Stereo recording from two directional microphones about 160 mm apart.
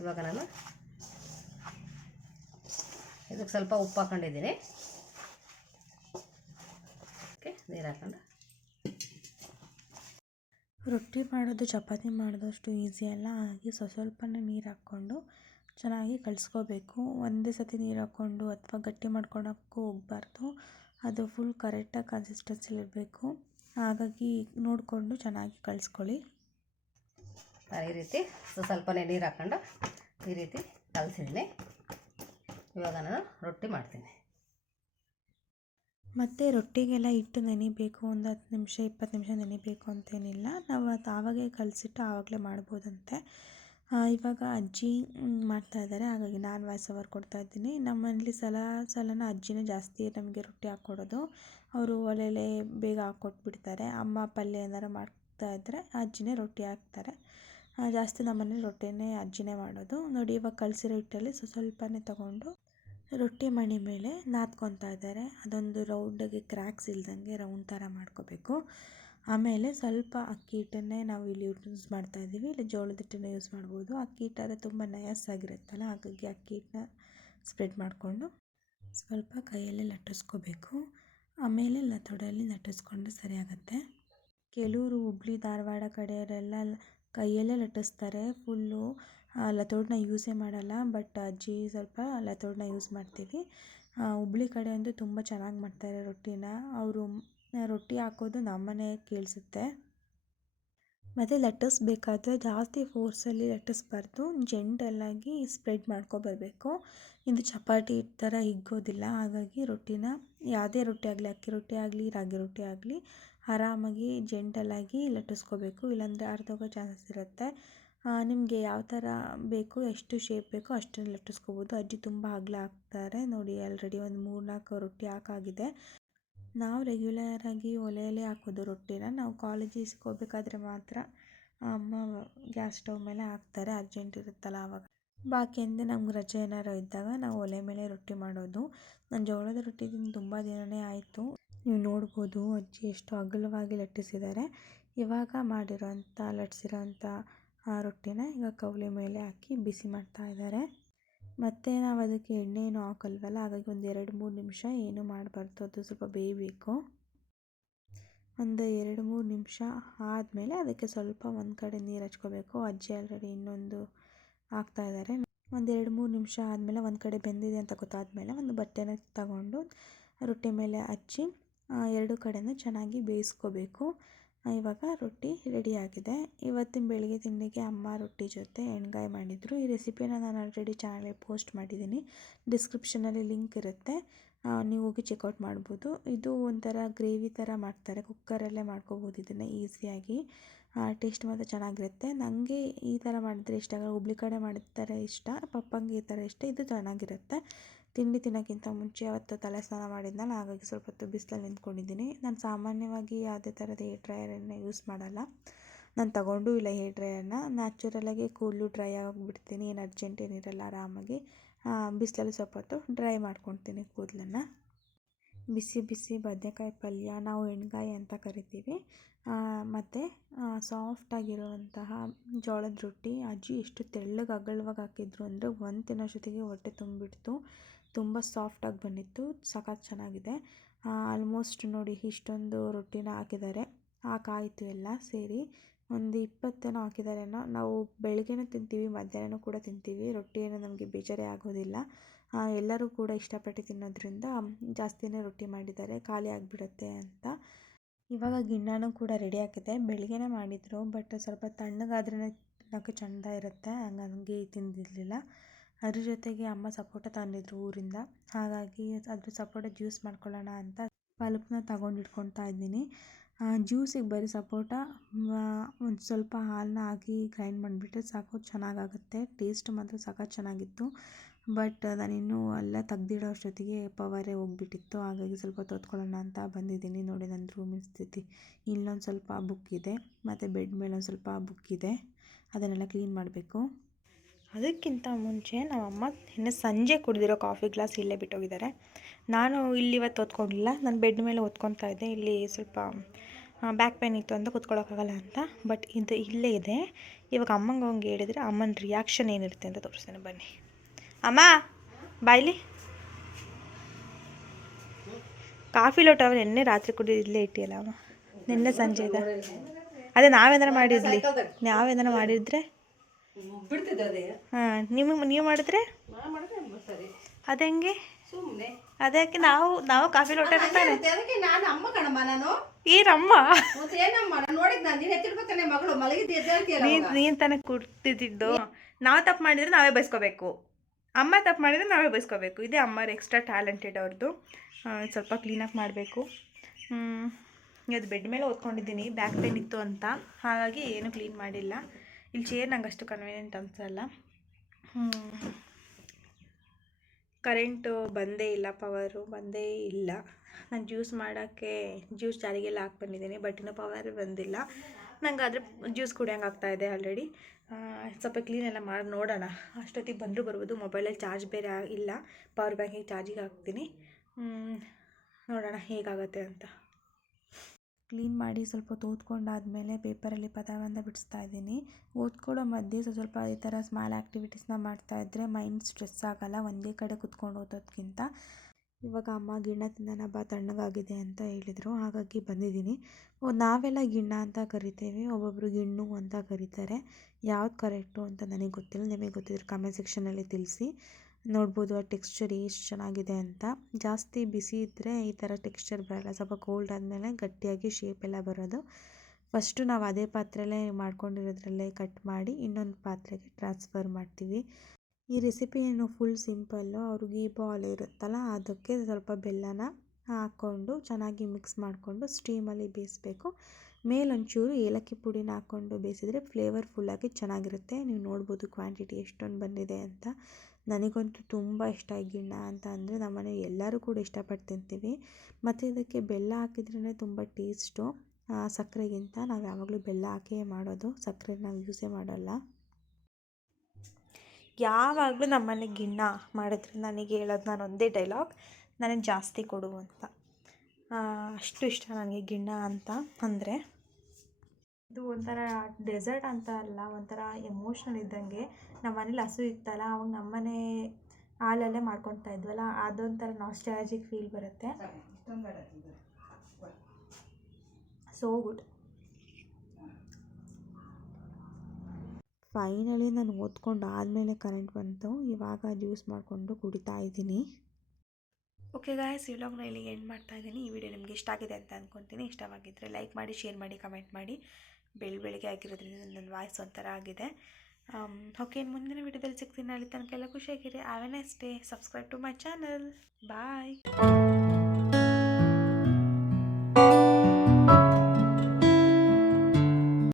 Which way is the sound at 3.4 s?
5° left (ahead or behind).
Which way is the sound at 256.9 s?
25° left (ahead or behind).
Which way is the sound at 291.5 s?
10° right (ahead or behind).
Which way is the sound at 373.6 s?
30° left (ahead or behind).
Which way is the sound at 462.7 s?
25° left (ahead or behind).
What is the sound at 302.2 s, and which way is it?
Speech, centre (ahead or behind).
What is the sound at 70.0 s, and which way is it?
Speech, 30° left (ahead or behind).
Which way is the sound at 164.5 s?
25° left (ahead or behind).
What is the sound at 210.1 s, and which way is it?
A woman's voice, 30° left (ahead or behind).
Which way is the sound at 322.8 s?
Centre (ahead or behind).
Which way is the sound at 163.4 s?
25° left (ahead or behind).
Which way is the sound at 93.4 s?
30° left (ahead or behind).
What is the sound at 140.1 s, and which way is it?
Speech, 35° left (ahead or behind).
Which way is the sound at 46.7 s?
40° left (ahead or behind).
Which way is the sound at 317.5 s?
10° right (ahead or behind).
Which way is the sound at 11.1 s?
25° left (ahead or behind).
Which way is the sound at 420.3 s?
20° left (ahead or behind).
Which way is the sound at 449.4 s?
10° right (ahead or behind).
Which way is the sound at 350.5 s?
5° right (ahead or behind).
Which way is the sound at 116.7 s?
40° left (ahead or behind).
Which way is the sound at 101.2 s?
40° left (ahead or behind).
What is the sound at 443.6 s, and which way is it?
Speech, centre (ahead or behind).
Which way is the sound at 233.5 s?
30° left (ahead or behind).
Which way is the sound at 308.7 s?
30° right (ahead or behind).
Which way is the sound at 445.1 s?
10° right (ahead or behind).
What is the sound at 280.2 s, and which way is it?
Speech, 25° left (ahead or behind).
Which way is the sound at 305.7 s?
15° right (ahead or behind).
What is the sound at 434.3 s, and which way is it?
A woman's voice, centre (ahead or behind).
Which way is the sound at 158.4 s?
30° left (ahead or behind).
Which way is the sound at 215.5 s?
25° left (ahead or behind).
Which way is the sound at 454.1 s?
Centre (ahead or behind).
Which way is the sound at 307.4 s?
25° right (ahead or behind).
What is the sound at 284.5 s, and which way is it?
Speech, 5° right (ahead or behind).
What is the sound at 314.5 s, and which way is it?
A woman's voice, 10° right (ahead or behind).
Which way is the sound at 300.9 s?
5° right (ahead or behind).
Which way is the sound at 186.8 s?
30° left (ahead or behind).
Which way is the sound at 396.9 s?
20° left (ahead or behind).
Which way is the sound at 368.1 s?
30° left (ahead or behind).